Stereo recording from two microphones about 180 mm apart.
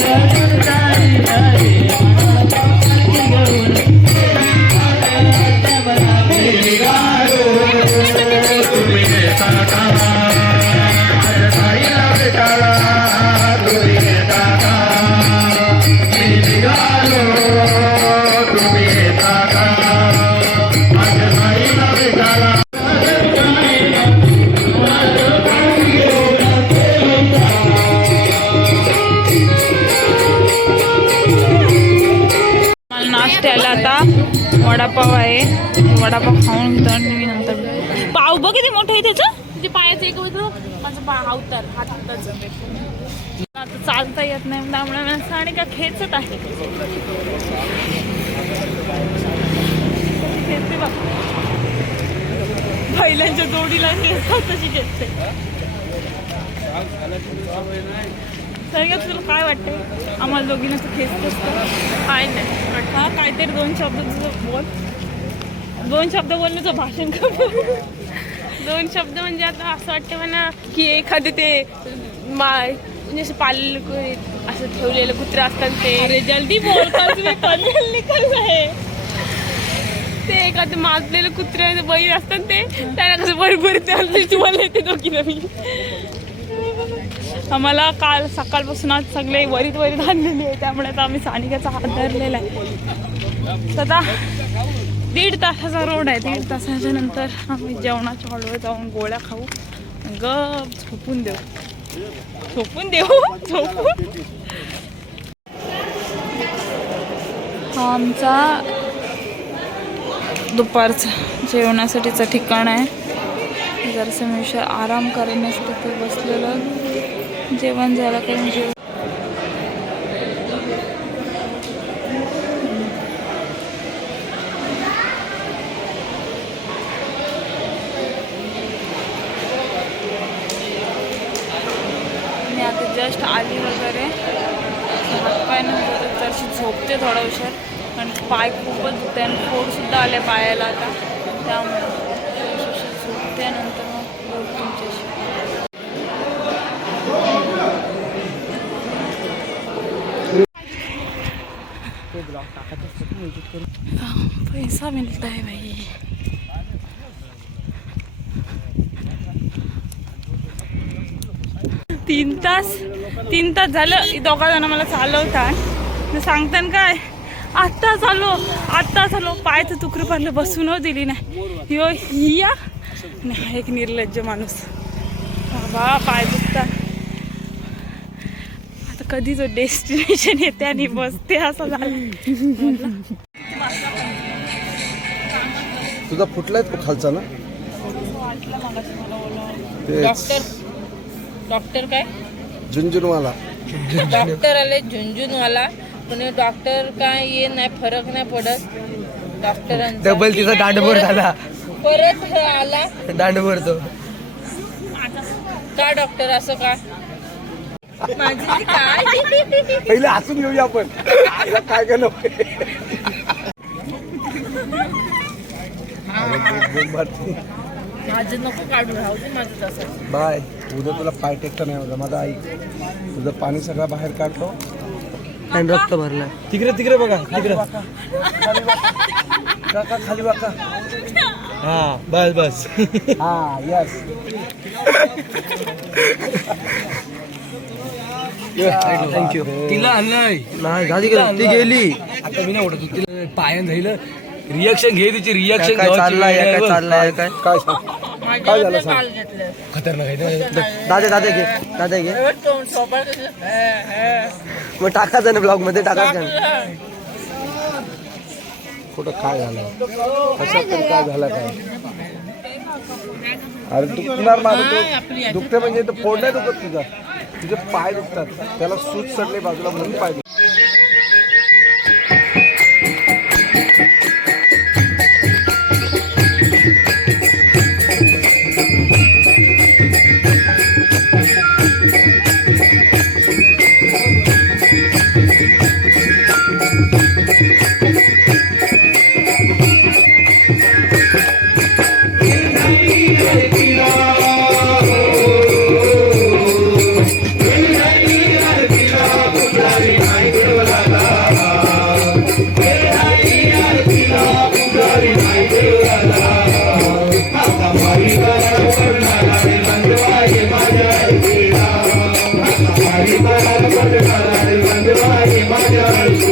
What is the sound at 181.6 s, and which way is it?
Speech, 20° right (ahead or behind).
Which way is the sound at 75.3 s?
15° right (ahead or behind).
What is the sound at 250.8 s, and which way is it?
Speech, 15° left (ahead or behind).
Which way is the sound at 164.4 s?
25° left (ahead or behind).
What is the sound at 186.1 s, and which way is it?
Speech, 20° right (ahead or behind).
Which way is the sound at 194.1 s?
60° left (ahead or behind).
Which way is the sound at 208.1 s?
80° left.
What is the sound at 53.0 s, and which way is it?
Speech, 15° left (ahead or behind).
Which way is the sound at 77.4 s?
35° left (ahead or behind).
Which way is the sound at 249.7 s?
60° left (ahead or behind).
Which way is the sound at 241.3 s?
25° left (ahead or behind).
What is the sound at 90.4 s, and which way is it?
Speech, 15° right (ahead or behind).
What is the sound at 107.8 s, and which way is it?
Speech, centre (ahead or behind).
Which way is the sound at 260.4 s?
50° right (ahead or behind).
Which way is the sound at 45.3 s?
10° left (ahead or behind).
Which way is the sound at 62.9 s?
30° left (ahead or behind).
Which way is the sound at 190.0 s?
50° left (ahead or behind).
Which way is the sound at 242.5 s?
40° left (ahead or behind).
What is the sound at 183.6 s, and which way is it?
Music, 65° left (ahead or behind).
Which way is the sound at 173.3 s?
40° left (ahead or behind).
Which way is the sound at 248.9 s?
90° left.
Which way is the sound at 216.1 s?
85° left.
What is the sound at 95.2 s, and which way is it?
Speech, centre (ahead or behind).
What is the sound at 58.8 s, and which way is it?
Speech, 20° left (ahead or behind).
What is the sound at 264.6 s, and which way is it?
Speech, 80° left.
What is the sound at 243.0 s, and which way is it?
A man's voice, 65° left (ahead or behind).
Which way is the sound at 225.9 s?
25° left (ahead or behind).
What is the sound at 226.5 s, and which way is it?
A man's voice, 40° right (ahead or behind).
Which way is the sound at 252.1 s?
85° left.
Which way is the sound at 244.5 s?
40° left (ahead or behind).